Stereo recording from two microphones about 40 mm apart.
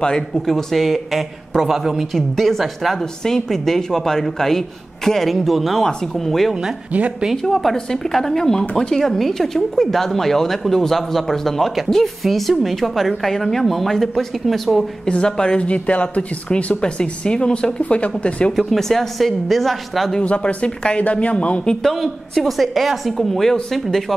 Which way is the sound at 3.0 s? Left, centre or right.
Centre.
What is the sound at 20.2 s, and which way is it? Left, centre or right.
Speech, left.